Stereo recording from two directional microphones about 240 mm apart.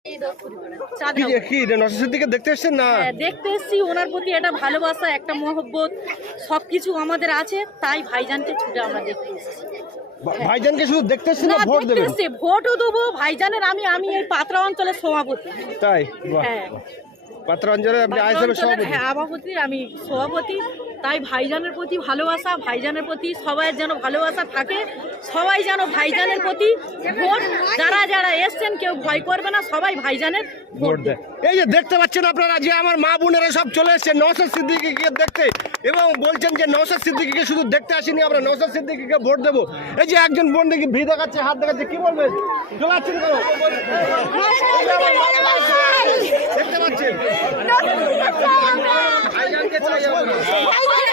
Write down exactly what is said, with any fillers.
দেখতে এসছেন না? দেখতে এসছি, ওনার প্রতি একটা ভালোবাসা, একটা মহব্বত সবকিছু আমাদের আছে, তাই ভাইজানকে ছুটে আমরা দেখতে এসেছি। ভাইজানকে শুধু দেখতে এসেছি না, ভোট দেবেন? ভোটও দেবো ভাইজানের। আমি আমি এই পাত্রা অঞ্চলের সভাপতি। তাই? হ্যাঁ, পাত্রা অঞ্চলের আপনি আইএসএফের সভাপতি? হ্যাঁ, সভাপতি, আমি সভাপতি। তাই ভাইজানের প্রতি ভালোবাসা, ভাইজানের প্রতি সবাই যেন ভালোবাসা থাকে, সবাই যেন ভাইজানের প্রতি ভোট, যারা যারা এসছেন কেউ ভয় করবে না, সবাই ভাইজানের ভোট দেয়। এই যে দেখতে পাচ্ছেন আপনারা যে আমার মা বোনেরা সব চলে এসছে নওশাদ সিদ্দিকীকে দেখতে, এবং বলছেন যে নওশাদ সিদ্দিকীকে শুধু দেখতে আসিনি, আমরা নওশাদ সিদ্দিকীকে ভোট দেবো। এই যে একজন বোন দেখি ভি দেখাচ্ছে, হাত দেখাচ্ছে, কি বলবেন? চলাচ্ছেন কেন? দেখতে পাচ্ছেন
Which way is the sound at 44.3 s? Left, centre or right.
Left.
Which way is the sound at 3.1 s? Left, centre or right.
Centre.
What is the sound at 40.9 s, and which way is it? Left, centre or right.
Speech, centre.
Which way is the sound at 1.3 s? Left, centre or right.
Left.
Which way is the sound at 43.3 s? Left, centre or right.
Right.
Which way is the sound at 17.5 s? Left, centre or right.
Left.